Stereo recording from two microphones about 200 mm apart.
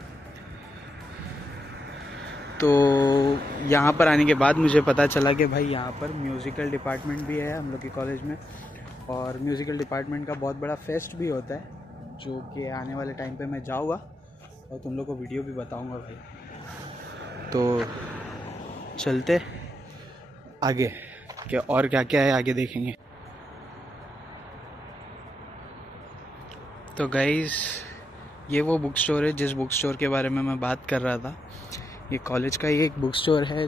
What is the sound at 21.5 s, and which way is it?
Speech, 5° right (ahead or behind).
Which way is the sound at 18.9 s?
Centre (ahead or behind).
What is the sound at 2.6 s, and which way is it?
Speech, 20° left (ahead or behind).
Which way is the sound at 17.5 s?
15° right (ahead or behind).